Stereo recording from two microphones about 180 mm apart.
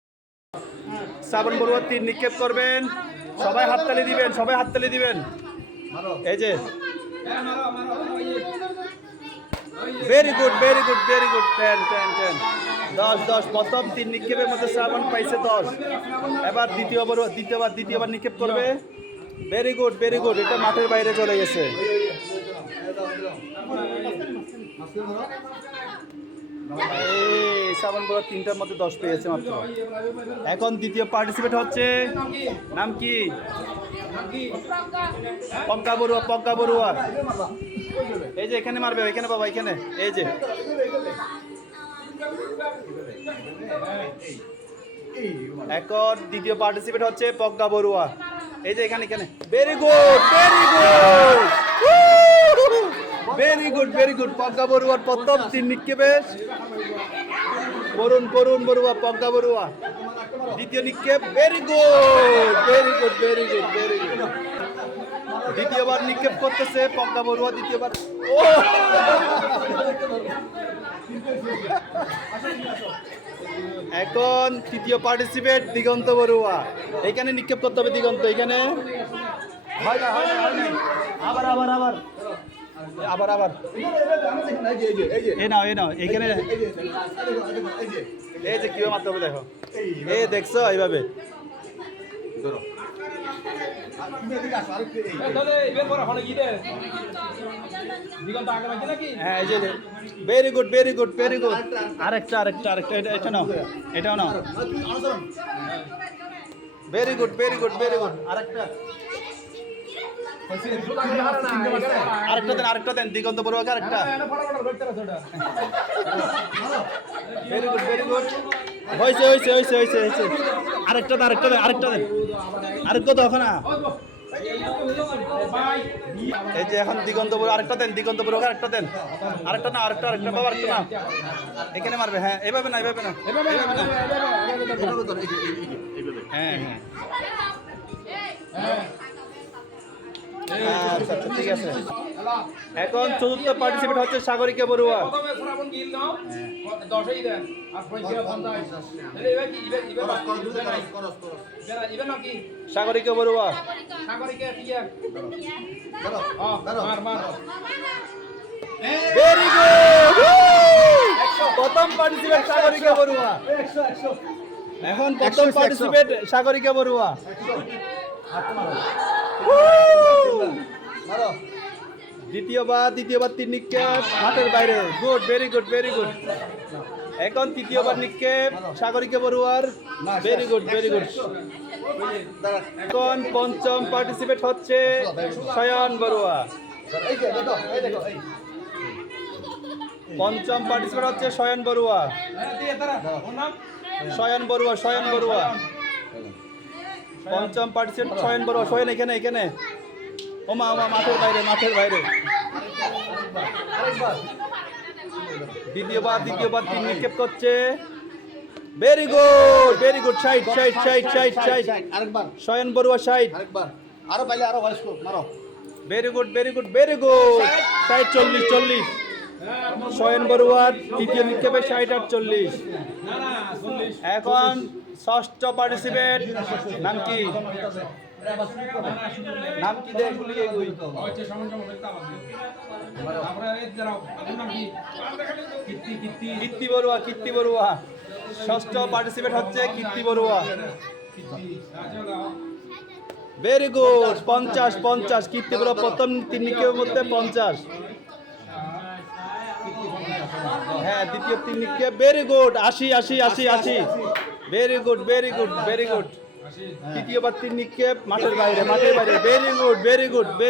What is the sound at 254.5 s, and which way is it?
A man's voice, 20° left (ahead or behind).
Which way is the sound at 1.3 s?
15° left (ahead or behind).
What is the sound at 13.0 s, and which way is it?
A man's voice, 20° left (ahead or behind).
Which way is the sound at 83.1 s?
65° left (ahead or behind).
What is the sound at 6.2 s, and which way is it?
Speech, 20° left (ahead or behind).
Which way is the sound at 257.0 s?
10° left (ahead or behind).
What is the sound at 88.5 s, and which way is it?
Speech, 15° left (ahead or behind).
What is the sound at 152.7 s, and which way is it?
A man's voice, 10° left (ahead or behind).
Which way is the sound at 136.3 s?
60° left (ahead or behind).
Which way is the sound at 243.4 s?
25° left (ahead or behind).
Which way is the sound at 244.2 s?
20° left (ahead or behind).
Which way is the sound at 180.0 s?
35° left (ahead or behind).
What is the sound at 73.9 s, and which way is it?
A man's voice, 20° left (ahead or behind).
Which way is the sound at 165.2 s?
40° left (ahead or behind).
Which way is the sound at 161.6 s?
10° left (ahead or behind).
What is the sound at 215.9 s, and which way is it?
A man's voice, 10° left (ahead or behind).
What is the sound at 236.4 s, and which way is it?
A man's voice, 15° left (ahead or behind).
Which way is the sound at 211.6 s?
40° left (ahead or behind).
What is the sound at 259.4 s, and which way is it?
A man's voice, 20° left (ahead or behind).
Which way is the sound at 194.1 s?
20° left (ahead or behind).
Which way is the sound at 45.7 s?
15° left (ahead or behind).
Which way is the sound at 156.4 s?
25° left (ahead or behind).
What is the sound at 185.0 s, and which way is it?
A man's voice, 25° left (ahead or behind).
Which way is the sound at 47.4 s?
20° left (ahead or behind).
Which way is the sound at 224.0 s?
15° left (ahead or behind).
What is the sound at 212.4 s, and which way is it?
A man's voice, 20° left (ahead or behind).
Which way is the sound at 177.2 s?
15° left (ahead or behind).